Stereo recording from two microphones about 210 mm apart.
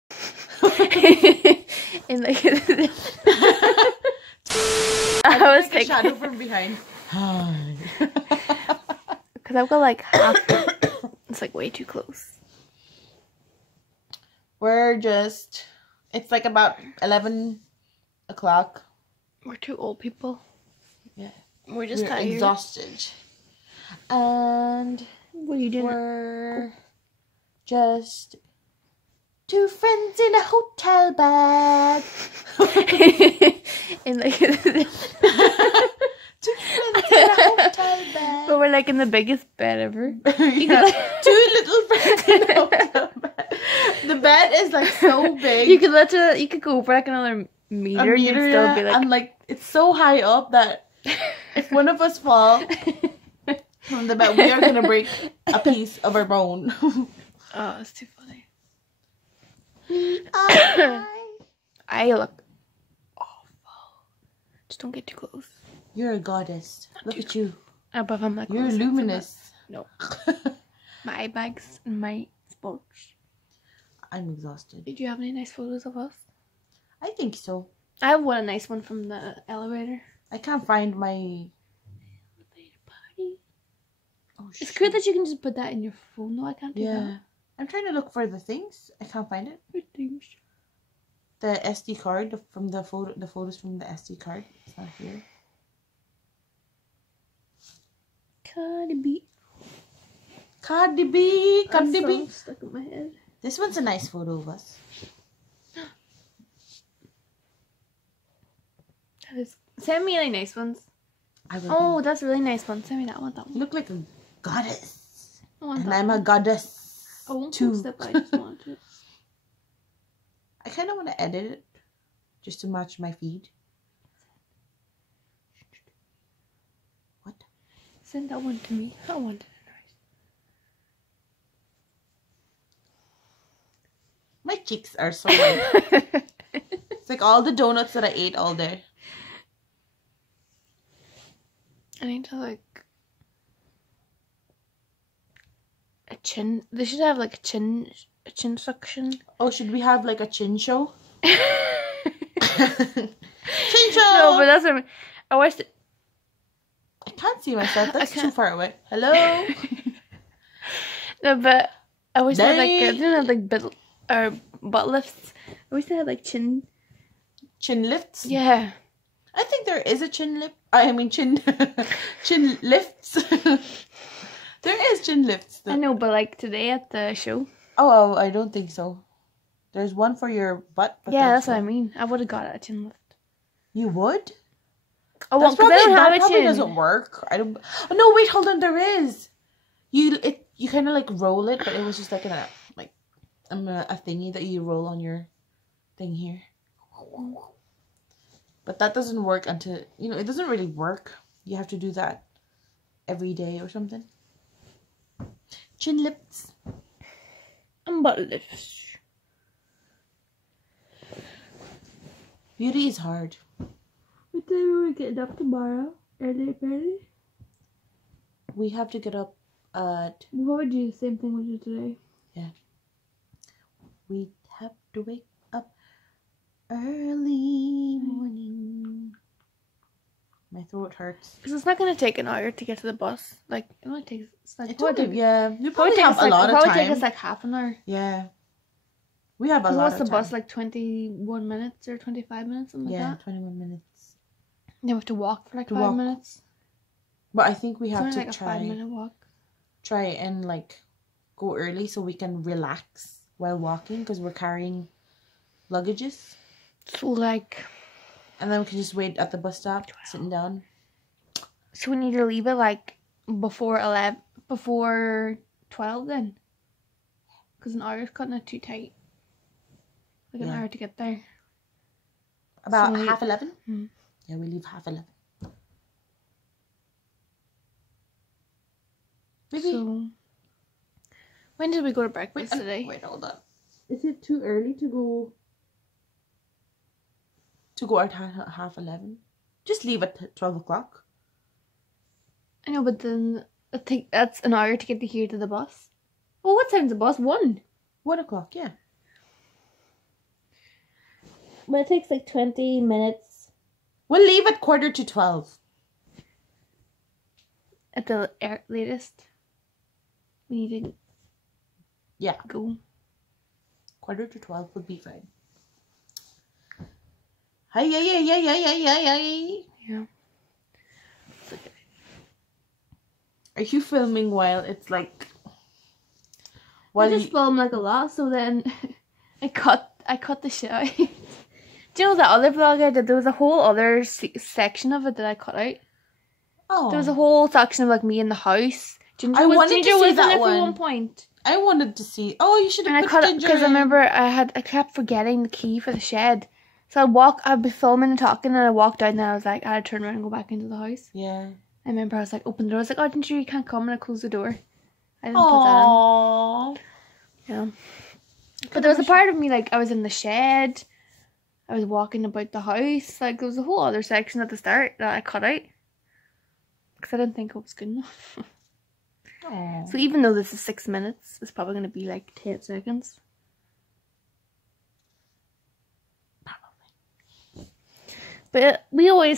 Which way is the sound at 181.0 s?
10° right (ahead or behind).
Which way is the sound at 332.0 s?
Centre (ahead or behind).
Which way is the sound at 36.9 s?
25° right (ahead or behind).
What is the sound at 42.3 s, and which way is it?
Speech, 10° right (ahead or behind).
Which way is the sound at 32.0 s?
10° right (ahead or behind).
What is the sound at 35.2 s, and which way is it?
A woman's voice, 20° left (ahead or behind).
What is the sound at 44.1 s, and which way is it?
A woman's voice, 20° left (ahead or behind).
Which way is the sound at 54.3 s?
10° right (ahead or behind).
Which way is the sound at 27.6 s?
20° left (ahead or behind).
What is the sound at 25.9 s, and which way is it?
Child singing, 20° left (ahead or behind).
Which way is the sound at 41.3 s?
15° left (ahead or behind).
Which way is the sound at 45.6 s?
Centre (ahead or behind).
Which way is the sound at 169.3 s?
15° left (ahead or behind).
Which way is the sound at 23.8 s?
20° left (ahead or behind).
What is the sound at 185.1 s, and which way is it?
A woman's voice, 10° right (ahead or behind).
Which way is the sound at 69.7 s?
Centre (ahead or behind).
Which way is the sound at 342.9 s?
Centre (ahead or behind).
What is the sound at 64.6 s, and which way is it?
Speech, centre (ahead or behind).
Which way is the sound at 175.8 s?
Centre (ahead or behind).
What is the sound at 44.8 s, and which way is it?
Speech, 15° right (ahead or behind).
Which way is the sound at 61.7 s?
Centre (ahead or behind).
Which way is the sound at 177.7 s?
15° left (ahead or behind).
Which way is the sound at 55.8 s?
15° left (ahead or behind).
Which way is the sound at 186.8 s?
20° left (ahead or behind).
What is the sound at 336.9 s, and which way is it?
Speech, centre (ahead or behind).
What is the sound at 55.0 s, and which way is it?
Speech, 20° right (ahead or behind).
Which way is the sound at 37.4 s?
20° right (ahead or behind).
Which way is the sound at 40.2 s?
15° left (ahead or behind).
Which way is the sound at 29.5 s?
15° left (ahead or behind).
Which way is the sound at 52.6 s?
Centre (ahead or behind).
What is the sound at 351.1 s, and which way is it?
Speech, 20° left (ahead or behind).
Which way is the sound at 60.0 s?
5° right (ahead or behind).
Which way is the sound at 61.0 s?
15° left (ahead or behind).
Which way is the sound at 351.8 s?
Centre (ahead or behind).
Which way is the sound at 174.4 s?
15° left (ahead or behind).